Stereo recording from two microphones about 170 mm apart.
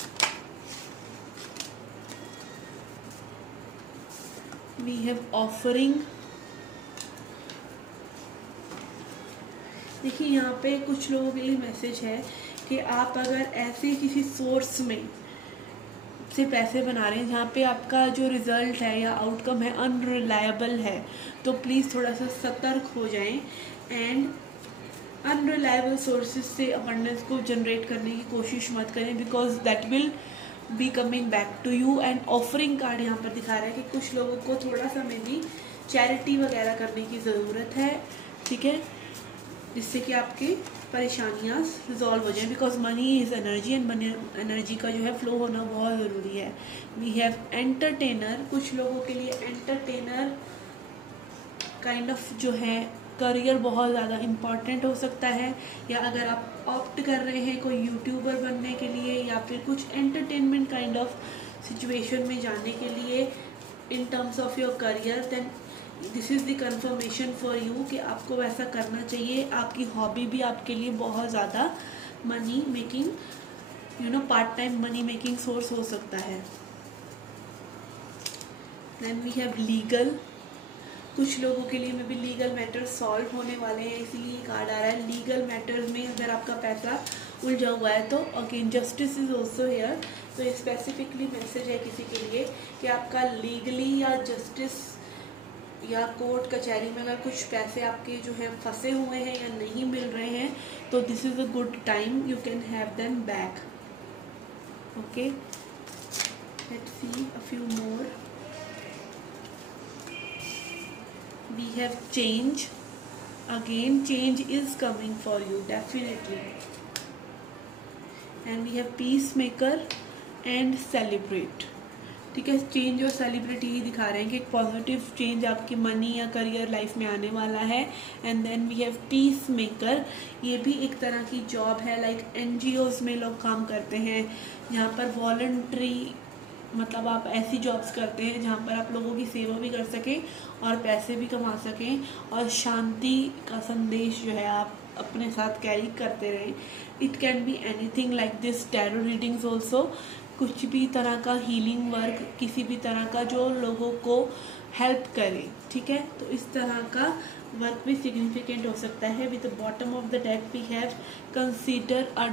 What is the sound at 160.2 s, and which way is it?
A woman's voice, 45° left (ahead or behind).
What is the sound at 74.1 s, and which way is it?
Speech, 55° left (ahead or behind).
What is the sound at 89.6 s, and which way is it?
Speech, 60° left (ahead or behind).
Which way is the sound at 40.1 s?
55° left (ahead or behind).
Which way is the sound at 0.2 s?
25° left (ahead or behind).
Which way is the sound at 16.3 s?
55° left (ahead or behind).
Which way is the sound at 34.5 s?
65° left (ahead or behind).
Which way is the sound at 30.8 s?
50° left (ahead or behind).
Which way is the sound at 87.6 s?
55° left (ahead or behind).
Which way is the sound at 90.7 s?
70° left (ahead or behind).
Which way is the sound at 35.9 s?
65° left (ahead or behind).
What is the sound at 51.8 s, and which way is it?
A woman's voice, 55° left (ahead or behind).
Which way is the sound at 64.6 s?
60° left (ahead or behind).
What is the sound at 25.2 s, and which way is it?
A woman's voice, 60° left (ahead or behind).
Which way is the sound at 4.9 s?
45° left (ahead or behind).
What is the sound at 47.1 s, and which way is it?
A woman's voice, 50° left (ahead or behind).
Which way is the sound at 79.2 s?
55° left (ahead or behind).